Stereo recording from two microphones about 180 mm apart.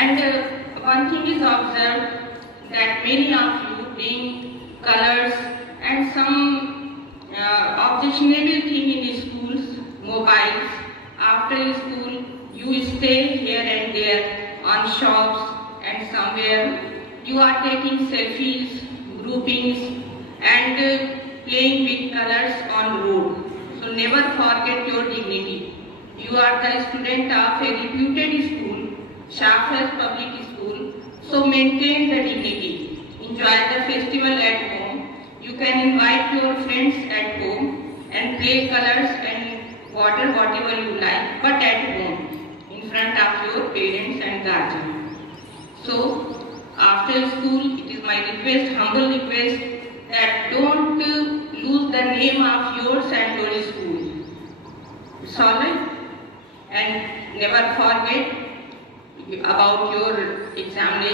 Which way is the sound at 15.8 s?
55° left (ahead or behind).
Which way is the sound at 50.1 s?
55° left (ahead or behind).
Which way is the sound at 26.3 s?
60° left (ahead or behind).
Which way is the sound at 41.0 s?
60° left (ahead or behind).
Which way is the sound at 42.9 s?
55° left (ahead or behind).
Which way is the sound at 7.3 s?
60° left (ahead or behind).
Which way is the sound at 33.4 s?
60° left (ahead or behind).